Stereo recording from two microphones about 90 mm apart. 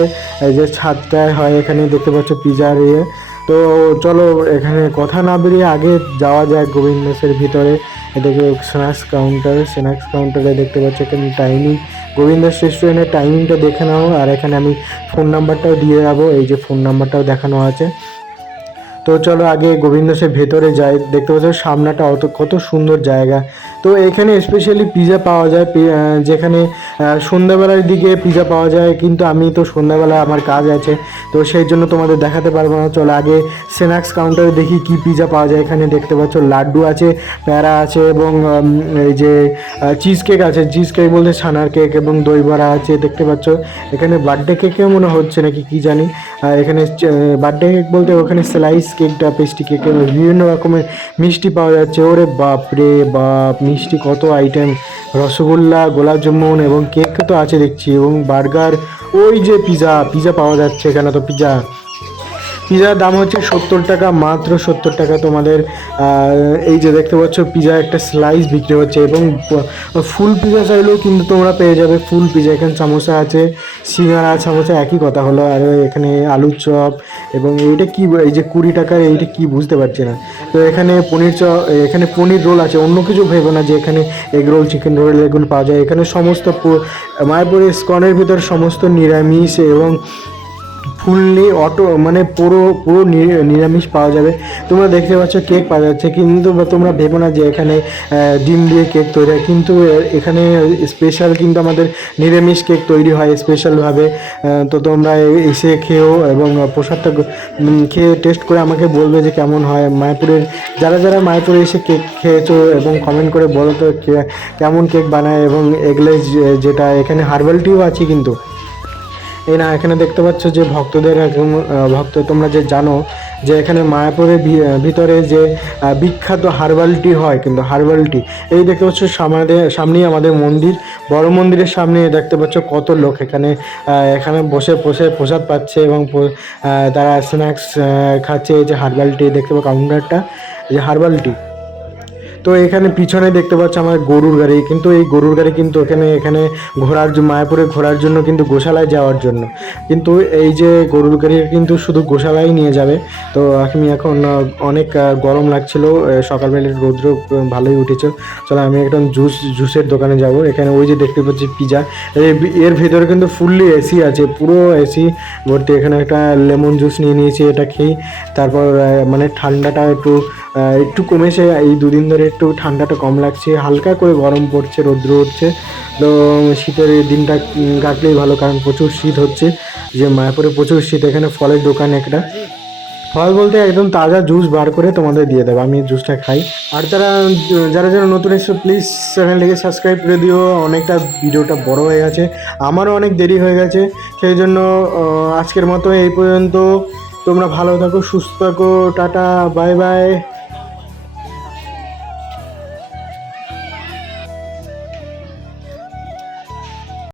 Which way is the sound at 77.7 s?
25° right (ahead or behind).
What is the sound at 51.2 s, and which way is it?
Speech, 25° right (ahead or behind).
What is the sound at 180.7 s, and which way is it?
A man's voice, 25° right (ahead or behind).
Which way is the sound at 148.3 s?
15° right (ahead or behind).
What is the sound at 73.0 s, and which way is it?
A man's voice, 25° right (ahead or behind).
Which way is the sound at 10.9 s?
35° right (ahead or behind).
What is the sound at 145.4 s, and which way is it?
A man's voice, 15° right (ahead or behind).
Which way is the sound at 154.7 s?
15° right (ahead or behind).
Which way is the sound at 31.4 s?
30° right (ahead or behind).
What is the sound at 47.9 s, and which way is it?
Speech, 15° right (ahead or behind).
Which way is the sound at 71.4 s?
20° right (ahead or behind).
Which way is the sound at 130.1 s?
5° right (ahead or behind).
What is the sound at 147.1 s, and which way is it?
Speech, 5° right (ahead or behind).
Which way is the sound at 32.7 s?
30° right (ahead or behind).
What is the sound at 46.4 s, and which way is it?
Speech, 20° right (ahead or behind).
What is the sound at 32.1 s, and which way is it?
A man's voice, 45° right (ahead or behind).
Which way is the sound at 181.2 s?
10° right (ahead or behind).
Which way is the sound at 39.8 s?
15° right (ahead or behind).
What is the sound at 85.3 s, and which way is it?
A man's voice, 5° right (ahead or behind).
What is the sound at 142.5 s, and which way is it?
A man's voice, 20° right (ahead or behind).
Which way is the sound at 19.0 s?
25° right (ahead or behind).